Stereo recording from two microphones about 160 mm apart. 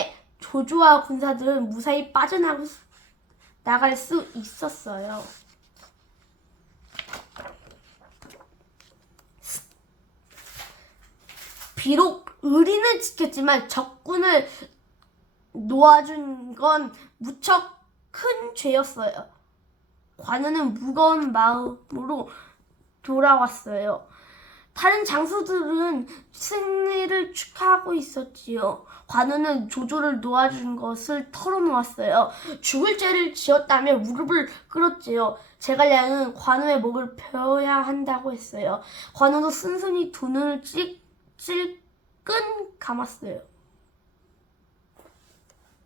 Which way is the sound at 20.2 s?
15° right (ahead or behind).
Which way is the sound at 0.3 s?
25° right (ahead or behind).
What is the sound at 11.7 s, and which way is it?
A woman's voice, 15° right (ahead or behind).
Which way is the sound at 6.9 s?
25° right (ahead or behind).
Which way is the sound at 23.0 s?
10° right (ahead or behind).